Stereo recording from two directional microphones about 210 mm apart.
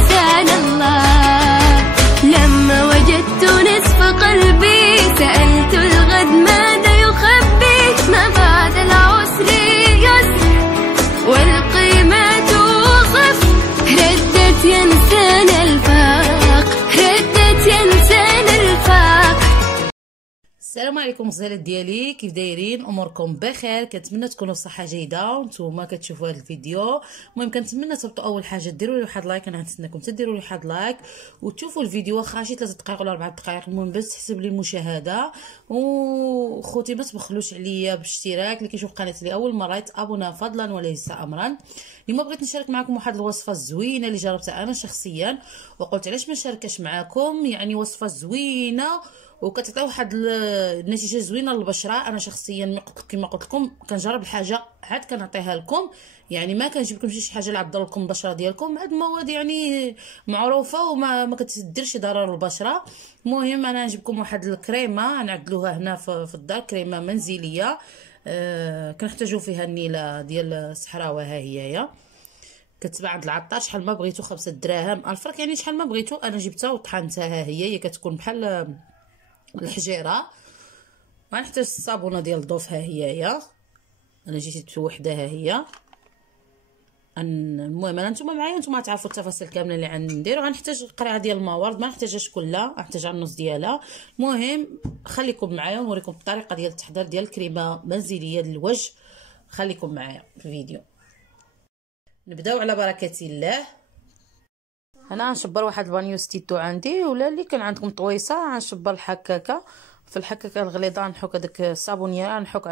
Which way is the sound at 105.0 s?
10° right (ahead or behind).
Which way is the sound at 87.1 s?
30° right (ahead or behind).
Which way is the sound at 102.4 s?
35° right (ahead or behind).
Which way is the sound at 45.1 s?
35° right (ahead or behind).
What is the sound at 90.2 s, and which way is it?
Speech, 45° right (ahead or behind).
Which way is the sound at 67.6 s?
45° right (ahead or behind).